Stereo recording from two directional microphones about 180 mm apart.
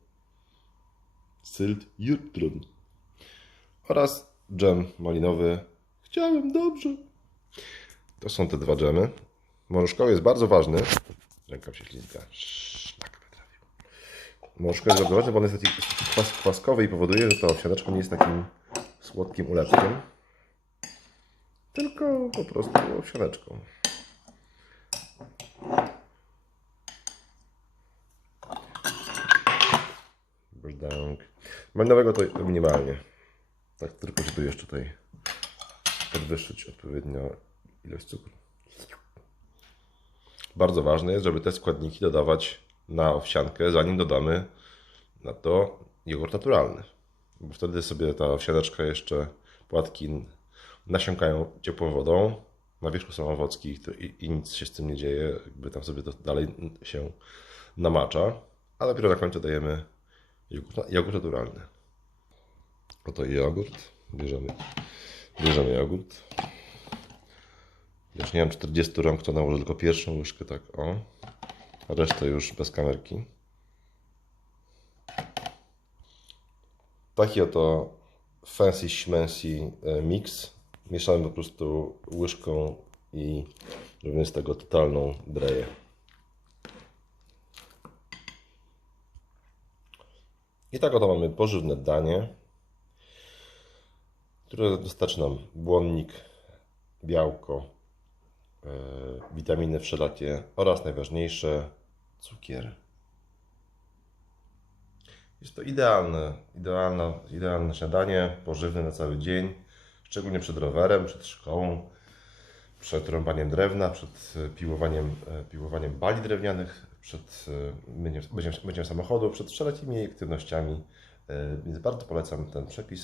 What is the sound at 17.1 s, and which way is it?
Speech, 10° right (ahead or behind).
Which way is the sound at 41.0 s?
5° left (ahead or behind).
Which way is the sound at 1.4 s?
5° left (ahead or behind).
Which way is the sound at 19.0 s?
25° right (ahead or behind).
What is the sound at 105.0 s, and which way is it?
Speech, centre (ahead or behind).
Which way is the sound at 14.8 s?
10° right (ahead or behind).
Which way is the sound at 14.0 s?
15° right (ahead or behind).